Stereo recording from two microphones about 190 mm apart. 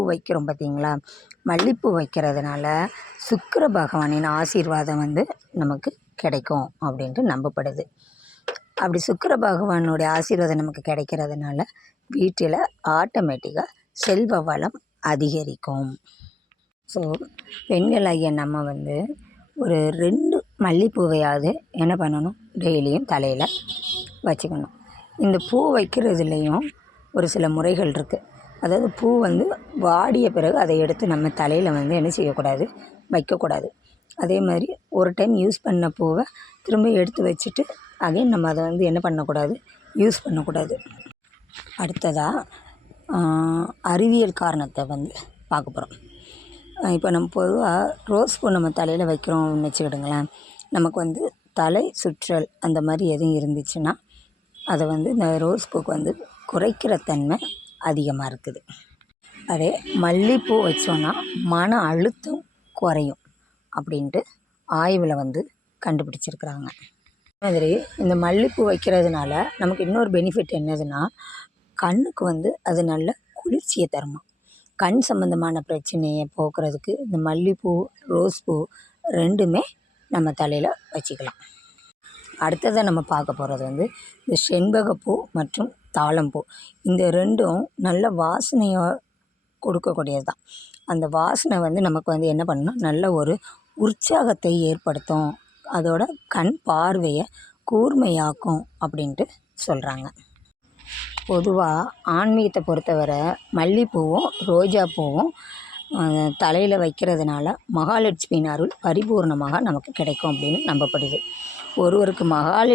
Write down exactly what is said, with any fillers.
வைக்கிறோம் பார்த்திங்களா, மல்லிகைப்பூ வைக்கிறதுனால சுக்கிர பகவானின் ஆசீர்வாதம் வந்து நமக்கு கிடைக்கும் அப்படின்ட்டு நம்பப்படுது. அப்படி சுக்கிர பகவானுடைய ஆசீர்வாதம் நமக்கு கிடைக்கிறதுனால வீட்டில் ஆட்டோமேட்டிக்காக செல்வ வளம் அதிகரிக்கும். ஸோ பெண்களாகிய நம்ம வந்து ஒரு ரெண்டு மல்லிகைப்பூவையாவது என்ன பண்ணணும், டெய்லியும் தலையில் வச்சுக்கணும். இந்த பூ வைக்கிறதுலேயும் ஒரு சில முறைகள் இருக்குது. அதாவது பூ வந்து வாடிய பிறகு அதை எடுத்து நம்ம தலையில் வந்து என்ன செய்யக்கூடாது, வைக்கக்கூடாது. அதே மாதிரி ஒரு டைம் யூஸ் பண்ண பூவை திரும்ப எடுத்து வச்சுட்டு அகைன் நம்ம அதை வந்து என்ன பண்ணக்கூடாது, யூஸ் பண்ணக்கூடாது. அடுத்ததாக அறிவியல் காரணத்தை வந்து பார்க்க போகிறோம். இப்போ நம்ம பொதுவாக ரோஸ் பூ நம்ம தலையில் வைக்கிறோம்னு வச்சுக்கிடுங்களேன், நமக்கு வந்து தலை சுற்றல் அந்த மாதிரி எதுவும் இருந்துச்சுன்னா அதை வந்து இந்த ரோஸ் பூக்கு வந்து குறைக்கிற தன்மை அதிகமாக இருக்குது. அதே மல்லிகைப்பூ வச்சோன்னா மன அழுத்தம் குறையும் அப்படின்ட்டு ஆய்வில் வந்து கண்டுபிடிச்சிருக்கிறாங்க. மாதிரி இந்த மல்லிகைப்பூ வைக்கிறதுனால நமக்கு இன்னொரு பெனிஃபிட் என்னதுன்னா, கண்ணுக்கு வந்து அது நல்ல குளிர்ச்சியை தருமா. கண் சம்மந்தமான பிரச்சனையை போக்குறதுக்கு இந்த மல்லிகைப்பூ ரோஸ் பூ ரெண்டுமே நம்ம தலையில் வச்சுக்கலாம். அடுத்ததை நம்ம பார்க்க போகிறது வந்து இந்த செண்பகப்பூ மற்றும் தாழம்பூ. இந்த ரெண்டும் நல்ல வாசனையை கொடுக்கக்கூடியது தான். அந்த வாசனை வந்து நமக்கு வந்து என்ன பண்ணணும், நல்ல ஒரு உற்சாகத்தை ஏற்படுத்தும், அதோட கண் பார்வையை கூர்மையாக்கும் அப்படின்ட்டு சொல்கிறாங்க. பொதுவாக ஆன்மீகத்தை பொறுத்தவரை மல்லிகைப்பூவும் ரோஜா பூவும் தலையில் வைக்கிறதுனால மகாலட்சுமியின் அருள் பரிபூர்ணமாக நமக்கு கிடைக்கும் அப்படின்னு நம்பப்படுது. ஒருவருக்கு மகாலட்சுமி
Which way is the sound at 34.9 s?
15° right (ahead or behind).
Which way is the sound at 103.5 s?
20° left (ahead or behind).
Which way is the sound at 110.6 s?
Centre (ahead or behind).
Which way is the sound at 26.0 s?
10° left (ahead or behind).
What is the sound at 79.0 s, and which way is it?
Speech, centre (ahead or behind).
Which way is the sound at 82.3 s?
10° left (ahead or behind).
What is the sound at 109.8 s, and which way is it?
Speech, 25° left (ahead or behind).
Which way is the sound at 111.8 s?
15° left (ahead or behind).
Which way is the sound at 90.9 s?
10° left (ahead or behind).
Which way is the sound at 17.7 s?
5° right (ahead or behind).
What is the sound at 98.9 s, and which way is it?
Speech, 15° left (ahead or behind).